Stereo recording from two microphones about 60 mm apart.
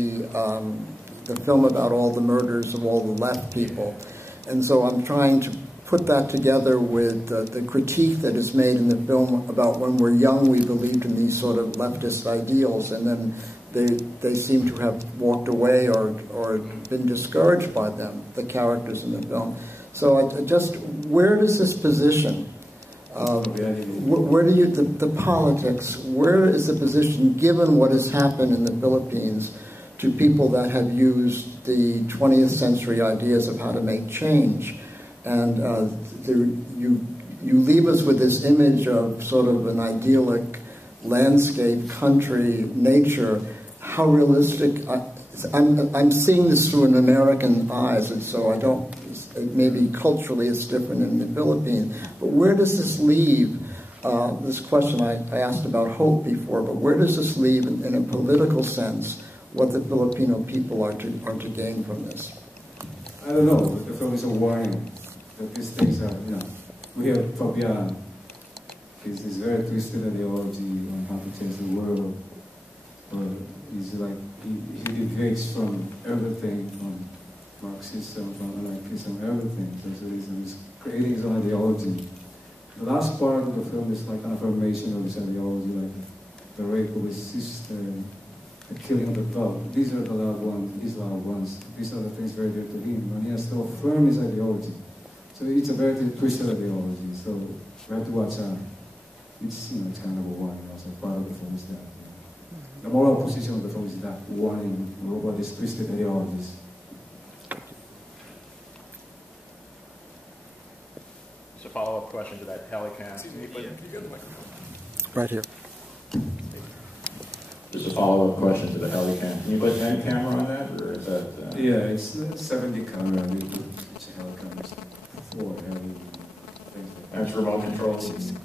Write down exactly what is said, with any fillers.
Um, the film about all the murders of all the left people. And so I'm trying to put that together with uh, the critique that is made in the film about when we're young we believed in these sort of leftist ideals, and then they, they seem to have walked away or, or been discouraged by them, the characters in the film. So I, just, where does this position, uh, where, where do you, the, the politics, where is the position given what has happened in the Philippines to people that have used the twentieth century ideas of how to make change? And uh, there, you, you leave us with this image of sort of an idyllic landscape, country, nature. How realistic, I, I'm, I'm seeing this through an American eyes, and so I don't, maybe culturally it's different in the Philippines. But where does this leave, uh, this question I, I asked about hope before, but where does this leave in, in a political sense what the Filipino people are to, are to gain from this? I don't know, the film is so warning that these things are, you know, we have Fabian, he's, he's very twisted ideology on how to change the world. But he's like, he, he deviates from everything, from Marxism, from anarchism, everything. So, so he's, he's creating his own ideology. The last part of the film is like an affirmation of his ideology, like the rape of his sister, the killing of the dog. These are the loved ones, his loved ones. These are the things very dear to him. And he has to affirm his ideology. So it's a very twisted ideology. So we have to watch out. It's, you know, it's kind of a warning also. Part of the film is that. You know. The moral position of the film is that warning about these twisted ideologies. It's a follow-up question to that telecast. Right here. Just a follow-up question to the Helicam. Can you put that camera on that, or is that? Uh... Yeah, it's a seventy camera. We put Helicam four. That's remote control.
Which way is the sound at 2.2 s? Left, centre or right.
Right.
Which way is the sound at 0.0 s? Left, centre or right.
Right.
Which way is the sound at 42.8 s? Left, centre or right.
Right.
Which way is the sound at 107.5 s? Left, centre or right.
Right.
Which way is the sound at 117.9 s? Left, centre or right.
Left.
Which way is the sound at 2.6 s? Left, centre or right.
Right.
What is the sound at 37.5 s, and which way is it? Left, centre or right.
A man's voice, right.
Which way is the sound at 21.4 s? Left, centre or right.
Right.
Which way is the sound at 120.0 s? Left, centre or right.
Left.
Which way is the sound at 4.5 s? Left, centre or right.
Right.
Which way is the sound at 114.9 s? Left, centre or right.
Right.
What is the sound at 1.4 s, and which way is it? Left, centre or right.
A man's voice, right.